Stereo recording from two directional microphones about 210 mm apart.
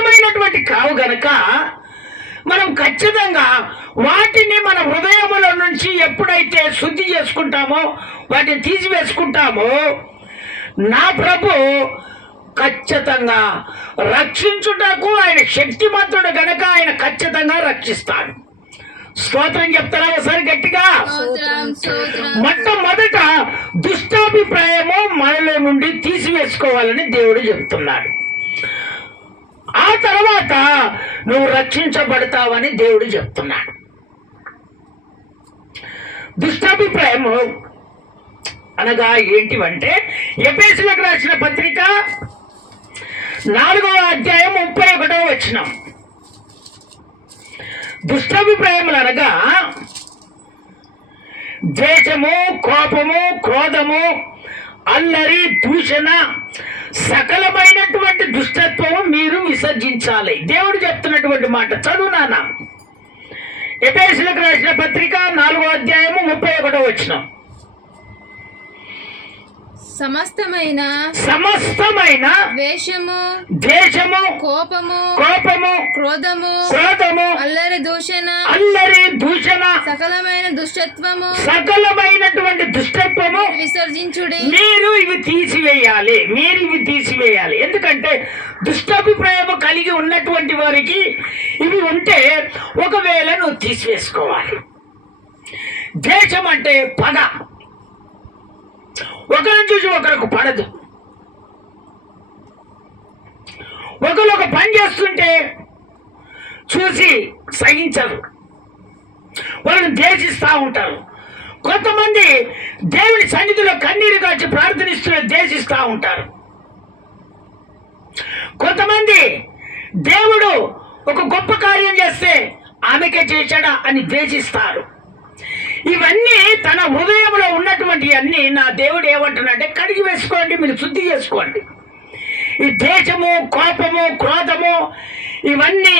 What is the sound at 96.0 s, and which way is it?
Speech, 5° right (ahead or behind).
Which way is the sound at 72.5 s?
55° right (ahead or behind).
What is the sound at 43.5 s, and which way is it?
A man's voice, 5° right (ahead or behind).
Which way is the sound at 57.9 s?
10° right (ahead or behind).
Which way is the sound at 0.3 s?
10° right (ahead or behind).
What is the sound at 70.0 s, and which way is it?
A woman's voice, 55° right (ahead or behind).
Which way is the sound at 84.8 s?
5° right (ahead or behind).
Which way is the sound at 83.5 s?
55° right (ahead or behind).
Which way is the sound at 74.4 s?
55° right (ahead or behind).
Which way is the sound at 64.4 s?
10° right (ahead or behind).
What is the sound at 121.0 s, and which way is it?
Speech, 5° right (ahead or behind).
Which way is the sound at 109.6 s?
10° right (ahead or behind).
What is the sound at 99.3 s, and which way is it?
Speech, 10° right (ahead or behind).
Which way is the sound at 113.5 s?
10° right (ahead or behind).